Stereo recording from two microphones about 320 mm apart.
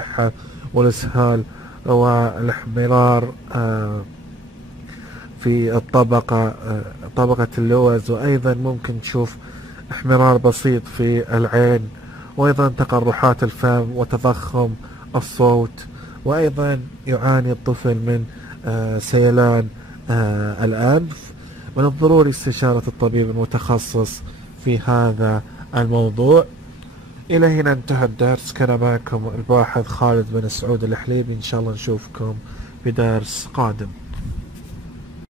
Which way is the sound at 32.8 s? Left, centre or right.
Right.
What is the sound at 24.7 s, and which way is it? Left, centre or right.
Speech, right.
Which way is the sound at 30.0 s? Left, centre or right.
Right.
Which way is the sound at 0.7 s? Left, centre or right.
Centre.